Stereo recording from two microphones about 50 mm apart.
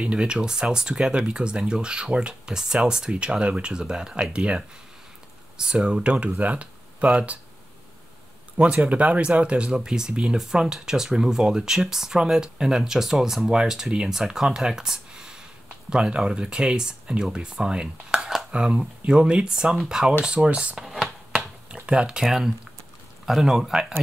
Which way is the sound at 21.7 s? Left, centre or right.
Right.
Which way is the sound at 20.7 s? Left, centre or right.
Centre.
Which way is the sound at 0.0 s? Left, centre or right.
Right.